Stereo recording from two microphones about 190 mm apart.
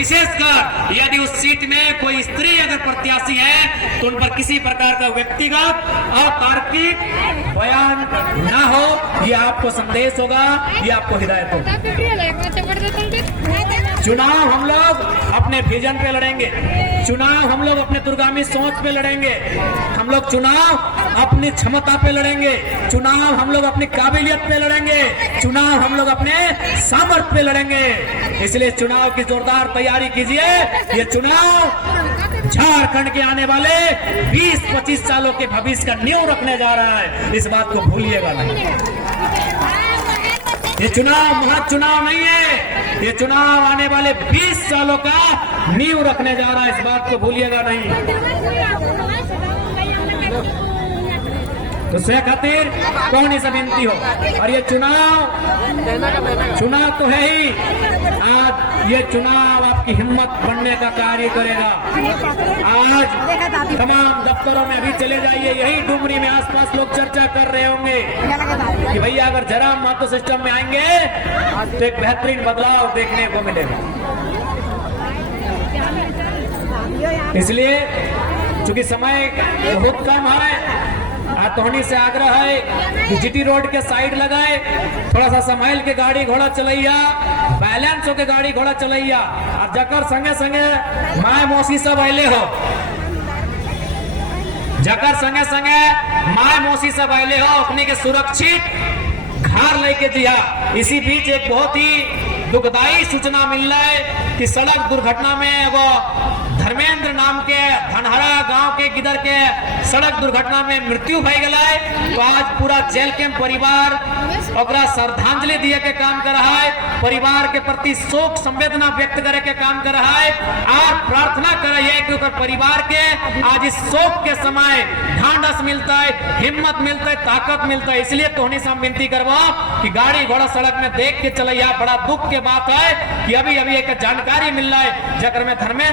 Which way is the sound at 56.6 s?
60° right (ahead or behind).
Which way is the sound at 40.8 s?
55° right (ahead or behind).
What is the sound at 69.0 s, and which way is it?
A man's voice, 60° right (ahead or behind).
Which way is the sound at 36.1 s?
45° right (ahead or behind).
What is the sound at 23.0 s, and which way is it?
A man's voice, 65° right (ahead or behind).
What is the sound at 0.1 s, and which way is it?
A man's voice, 60° right (ahead or behind).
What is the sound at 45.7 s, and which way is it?
A man's voice, 65° right (ahead or behind).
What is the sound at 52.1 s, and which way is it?
A man's voice, 65° right (ahead or behind).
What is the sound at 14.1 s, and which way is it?
A man's voice, 60° right (ahead or behind).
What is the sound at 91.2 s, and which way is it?
A man's voice, 60° right (ahead or behind).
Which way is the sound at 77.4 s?
60° right (ahead or behind).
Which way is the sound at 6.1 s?
60° right (ahead or behind).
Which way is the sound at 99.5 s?
60° right (ahead or behind).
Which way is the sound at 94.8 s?
60° right (ahead or behind).